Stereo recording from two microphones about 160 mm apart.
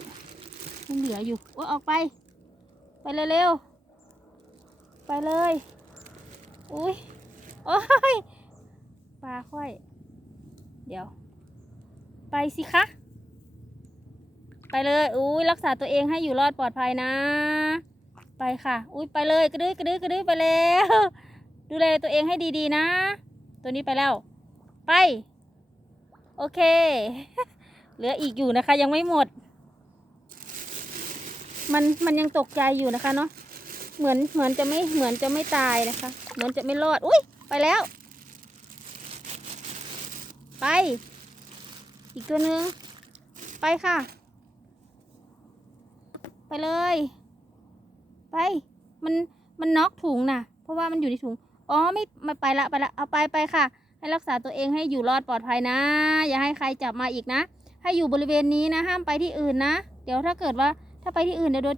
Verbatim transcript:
ยังเหลืออยู่โอ้ออกไปไปเร็วๆไปเลยอุ้ยโอ้ยปลาค่อยเดี๋ยวไปสิคะไปเลยอุ้ยรักษาตัวเองให้อยู่รอดปลอดภัยนะไปค่ะอุ้ยไปเลยกระดื้อกระดื้อกระดื้อไปแล้วดูแลตัวเองให้ดีๆนะตัวนี้ไปแล้วไปโอเคเหลืออีกอยู่นะคะยังไม่หมดมันมันยังตกใจอยู่นะคะเนาะเหมือนเหมือนจะไม่เหมือนจะไม่ตายนะคะเหมือนจะไม่รอดอุ้ยไปแล้วไปอีกตัวนึงไปค่ะไปเลยไปมันมันน็อกถุงน่ะเพราะว่ามันอยู่ในถุงอ๋อไม่ไม่ไปละไปละเอาไปไปค่ะให้รักษาตัวเองให้อยู่รอดปลอดภัยนะอย่าให้ใครจับมาอีกนะให้อยู่บริเวณนี้นะห้ามไปที่อื่นนะเดี๋ยวถ้าเกิดว่าถ้าไปที่อื่นเดี๋ยวโดน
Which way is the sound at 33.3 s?
65° right (ahead or behind).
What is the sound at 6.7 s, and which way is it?
A woman's voice, 10° right (ahead or behind).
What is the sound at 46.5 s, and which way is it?
A woman's voice, centre (ahead or behind).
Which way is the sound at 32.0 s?
10° right (ahead or behind).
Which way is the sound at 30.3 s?
55° right (ahead or behind).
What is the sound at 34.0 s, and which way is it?
Speech, 15° right (ahead or behind).